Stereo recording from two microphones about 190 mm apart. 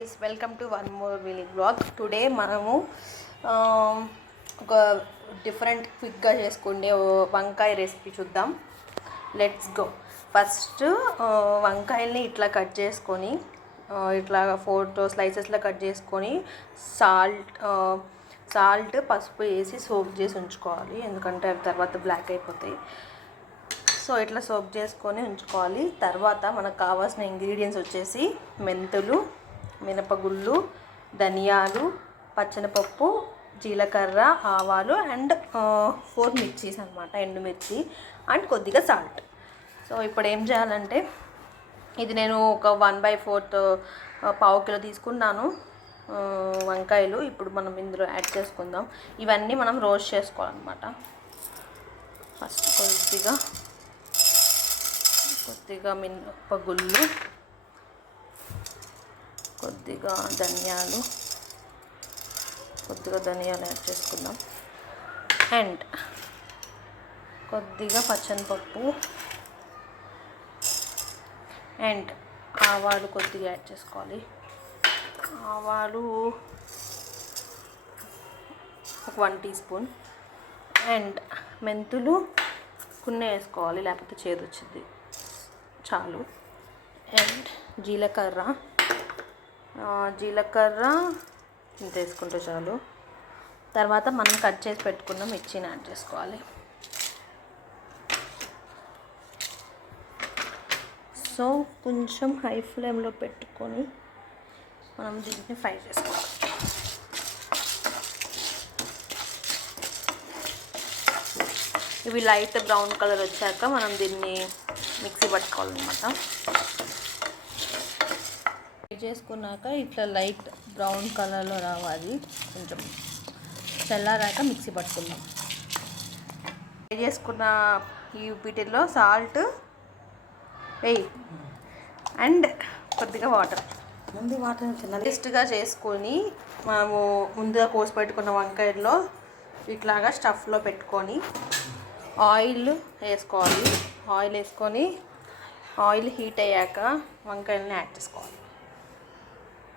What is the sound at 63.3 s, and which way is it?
Speech, 10° left (ahead or behind).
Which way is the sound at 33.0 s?
25° left (ahead or behind).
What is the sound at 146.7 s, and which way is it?
A woman's voice, centre (ahead or behind).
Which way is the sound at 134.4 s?
5° right (ahead or behind).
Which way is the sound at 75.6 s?
10° left (ahead or behind).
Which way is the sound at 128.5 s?
15° left (ahead or behind).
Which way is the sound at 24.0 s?
Centre (ahead or behind).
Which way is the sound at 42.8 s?
Centre (ahead or behind).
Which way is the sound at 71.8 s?
10° left (ahead or behind).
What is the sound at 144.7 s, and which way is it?
A woman's voice, 15° left (ahead or behind).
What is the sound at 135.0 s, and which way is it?
A woman's voice, 10° left (ahead or behind).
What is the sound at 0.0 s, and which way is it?
A woman's voice, centre (ahead or behind).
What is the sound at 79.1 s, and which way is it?
Speech, 10° left (ahead or behind).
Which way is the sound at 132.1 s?
10° left (ahead or behind).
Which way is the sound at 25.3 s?
25° left (ahead or behind).